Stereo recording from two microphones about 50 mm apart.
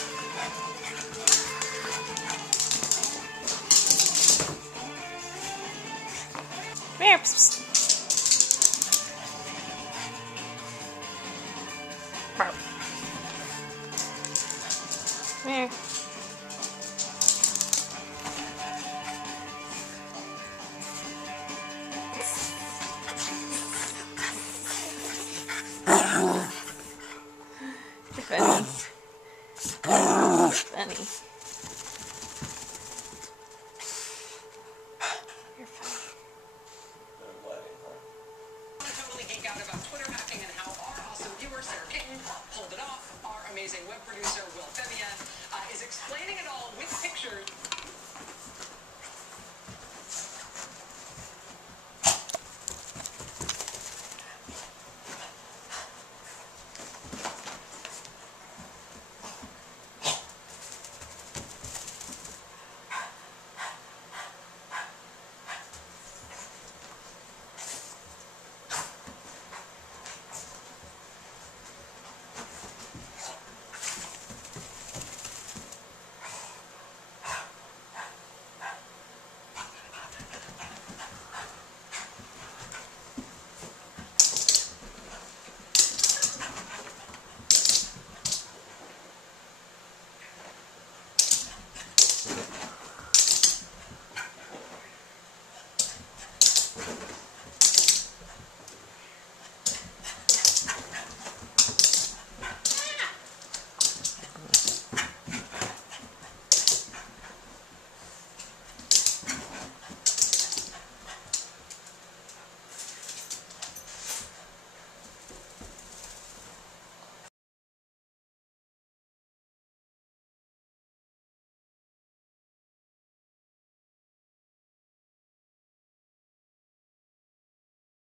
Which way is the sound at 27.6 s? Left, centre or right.
Centre.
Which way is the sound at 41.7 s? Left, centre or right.
Centre.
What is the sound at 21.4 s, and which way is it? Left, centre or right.
Music, right.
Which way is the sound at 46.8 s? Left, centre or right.
Centre.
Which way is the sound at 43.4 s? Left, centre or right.
Centre.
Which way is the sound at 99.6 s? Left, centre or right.
Centre.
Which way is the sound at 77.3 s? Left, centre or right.
Centre.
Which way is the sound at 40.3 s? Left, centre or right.
Centre.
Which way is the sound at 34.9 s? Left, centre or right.
Centre.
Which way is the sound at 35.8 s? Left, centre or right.
Centre.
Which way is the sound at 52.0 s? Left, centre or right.
Centre.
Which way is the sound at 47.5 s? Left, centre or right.
Centre.